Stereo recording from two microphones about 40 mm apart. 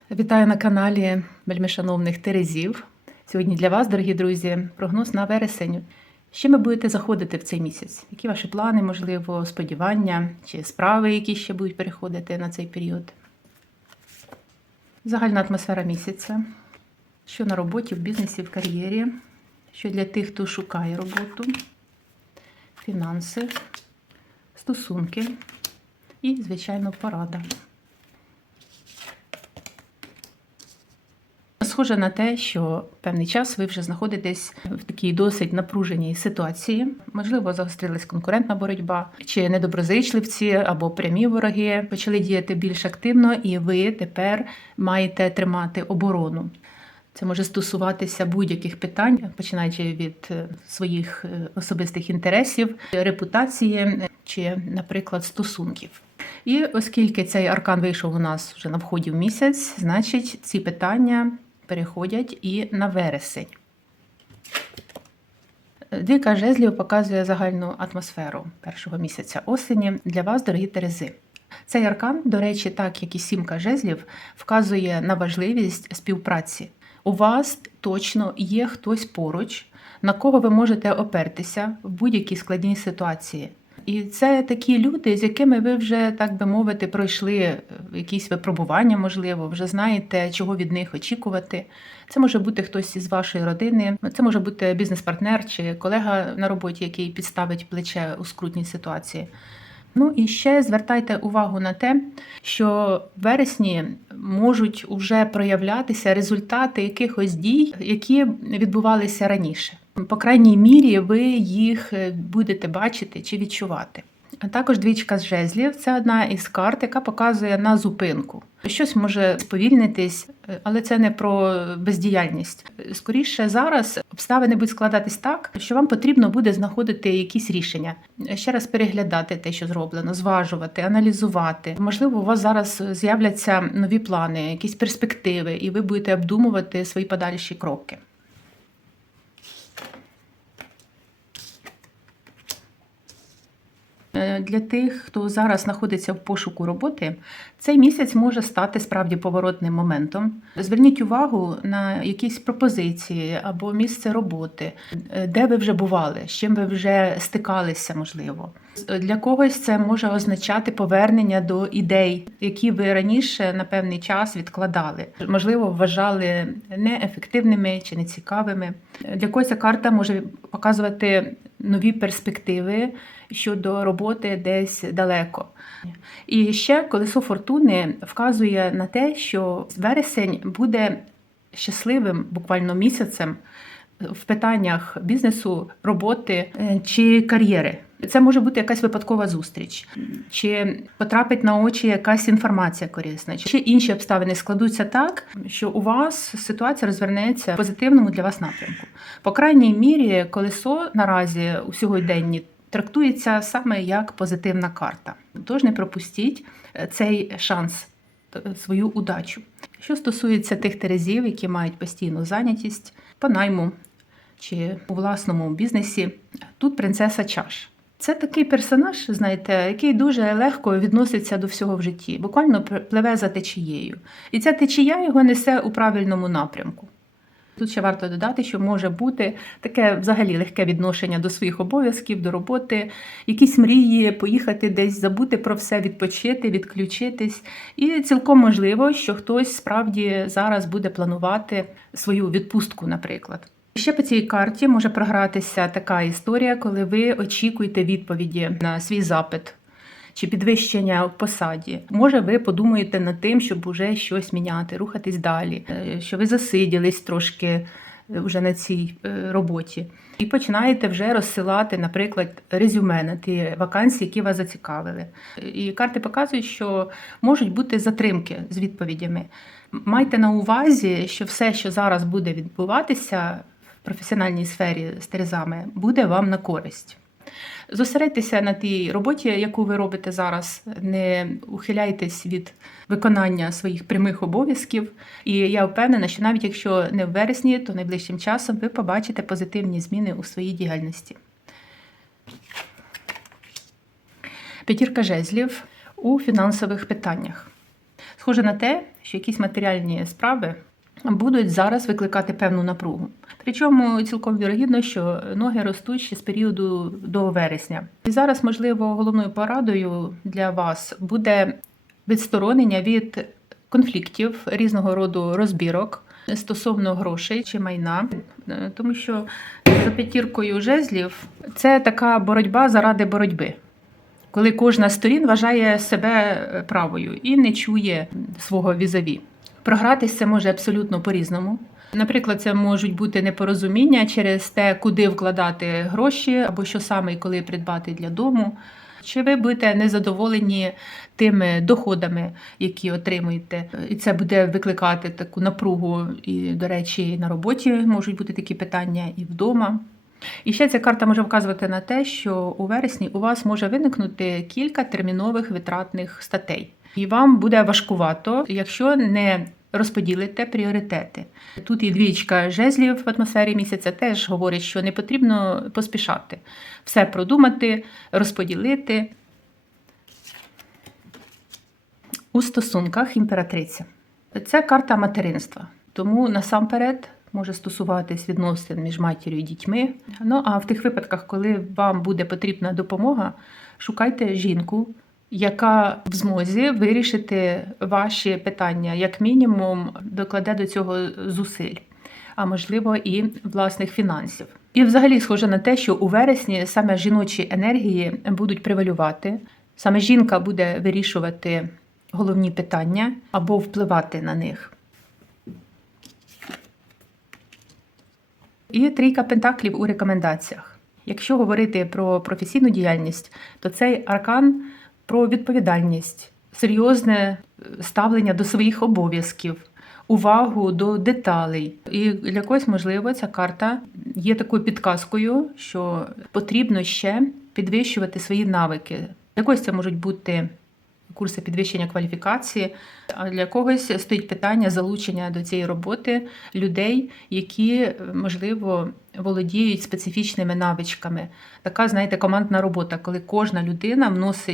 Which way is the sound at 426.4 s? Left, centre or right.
Left.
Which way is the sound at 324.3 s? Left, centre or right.
Centre.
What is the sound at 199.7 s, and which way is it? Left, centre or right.
Speech, left.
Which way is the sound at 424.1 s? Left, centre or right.
Left.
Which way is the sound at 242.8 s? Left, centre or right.
Left.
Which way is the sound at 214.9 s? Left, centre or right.
Centre.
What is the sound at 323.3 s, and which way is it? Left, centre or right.
Speech, centre.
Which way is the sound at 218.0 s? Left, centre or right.
Centre.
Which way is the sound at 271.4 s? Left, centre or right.
Left.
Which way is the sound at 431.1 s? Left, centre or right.
Left.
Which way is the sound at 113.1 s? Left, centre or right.
Centre.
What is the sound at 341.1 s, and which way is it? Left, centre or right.
Speech, centre.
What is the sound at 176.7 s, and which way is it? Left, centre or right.
A man's voice, left.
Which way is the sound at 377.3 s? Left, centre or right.
Left.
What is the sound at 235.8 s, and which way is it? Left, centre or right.
Speech, left.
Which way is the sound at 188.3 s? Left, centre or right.
Left.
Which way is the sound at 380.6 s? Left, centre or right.
Left.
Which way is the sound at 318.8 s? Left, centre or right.
Left.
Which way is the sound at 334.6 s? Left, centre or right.
Centre.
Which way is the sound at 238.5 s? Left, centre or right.
Left.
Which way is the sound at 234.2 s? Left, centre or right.
Left.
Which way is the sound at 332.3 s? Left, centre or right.
Centre.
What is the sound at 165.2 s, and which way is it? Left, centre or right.
A man's voice, left.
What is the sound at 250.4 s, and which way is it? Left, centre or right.
Speech, left.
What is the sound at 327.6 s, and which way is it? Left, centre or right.
Speech, centre.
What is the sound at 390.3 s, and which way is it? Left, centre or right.
Speech, centre.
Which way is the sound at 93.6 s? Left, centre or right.
Right.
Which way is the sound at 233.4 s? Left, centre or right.
Left.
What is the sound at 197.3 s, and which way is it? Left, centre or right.
Speech, left.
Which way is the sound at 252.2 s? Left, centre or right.
Left.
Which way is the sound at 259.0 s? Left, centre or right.
Left.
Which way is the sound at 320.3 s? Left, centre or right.
Centre.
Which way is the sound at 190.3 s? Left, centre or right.
Left.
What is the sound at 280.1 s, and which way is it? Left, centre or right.
Speech, centre.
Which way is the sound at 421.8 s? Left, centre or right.
Centre.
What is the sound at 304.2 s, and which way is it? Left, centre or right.
Speech, centre.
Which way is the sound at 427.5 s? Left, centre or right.
Centre.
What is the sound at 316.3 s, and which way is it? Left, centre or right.
A woman's voice, centre.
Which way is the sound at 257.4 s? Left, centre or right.
Left.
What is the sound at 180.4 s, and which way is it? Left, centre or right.
A man's voice, left.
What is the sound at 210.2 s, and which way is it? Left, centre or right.
Speech, centre.